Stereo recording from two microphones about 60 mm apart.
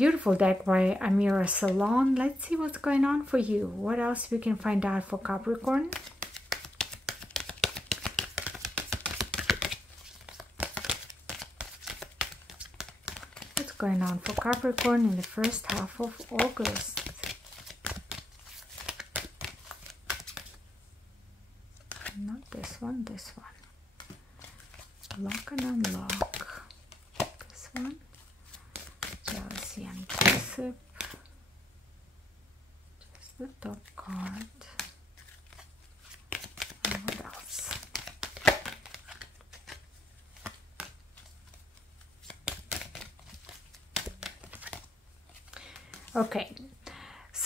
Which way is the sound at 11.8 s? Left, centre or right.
Centre.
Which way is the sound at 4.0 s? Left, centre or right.
Right.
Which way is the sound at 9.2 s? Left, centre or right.
Centre.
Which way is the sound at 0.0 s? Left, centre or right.
Centre.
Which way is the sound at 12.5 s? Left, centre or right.
Centre.